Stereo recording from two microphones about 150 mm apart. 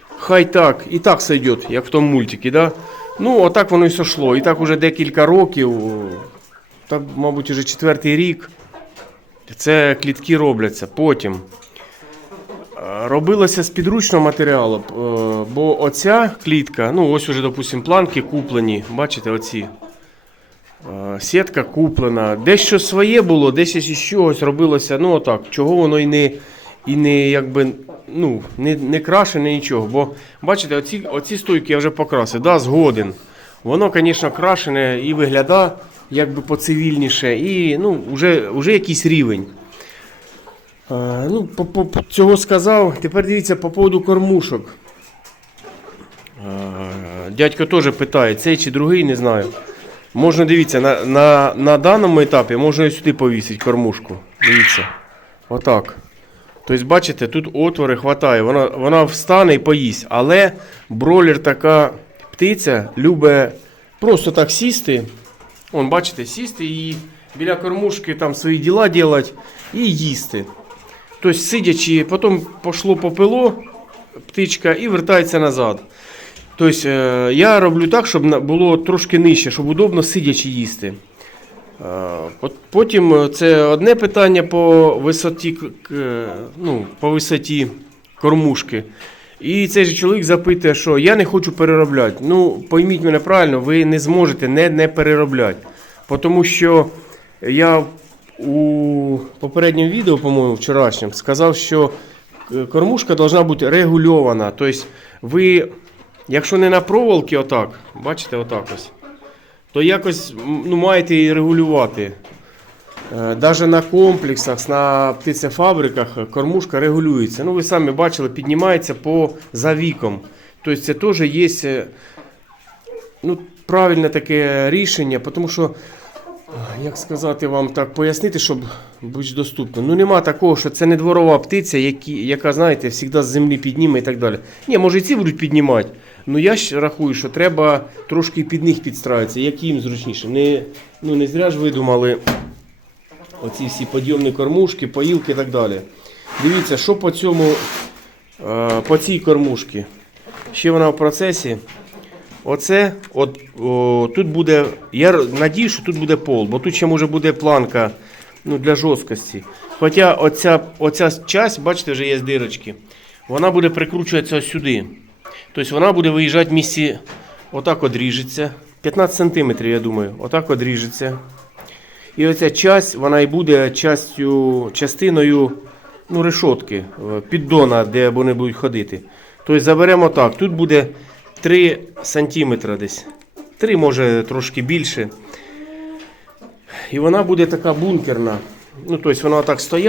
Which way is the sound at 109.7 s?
Centre (ahead or behind).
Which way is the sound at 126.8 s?
20° right (ahead or behind).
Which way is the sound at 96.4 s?
15° left (ahead or behind).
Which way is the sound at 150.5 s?
10° right (ahead or behind).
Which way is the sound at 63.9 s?
35° right (ahead or behind).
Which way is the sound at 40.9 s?
30° left (ahead or behind).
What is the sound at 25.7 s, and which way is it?
A man's voice, 5° right (ahead or behind).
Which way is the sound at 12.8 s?
5° left (ahead or behind).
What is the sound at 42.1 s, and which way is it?
Speech, 45° left (ahead or behind).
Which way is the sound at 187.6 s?
30° right (ahead or behind).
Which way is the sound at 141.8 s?
15° right (ahead or behind).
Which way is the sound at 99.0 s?
30° right (ahead or behind).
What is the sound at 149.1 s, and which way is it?
Speech, 30° right (ahead or behind).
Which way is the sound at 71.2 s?
5° right (ahead or behind).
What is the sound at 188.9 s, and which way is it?
Speech, 15° right (ahead or behind).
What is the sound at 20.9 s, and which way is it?
Speech, centre (ahead or behind).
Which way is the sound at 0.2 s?
5° right (ahead or behind).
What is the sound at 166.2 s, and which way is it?
A man's voice, centre (ahead or behind).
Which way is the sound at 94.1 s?
10° right (ahead or behind).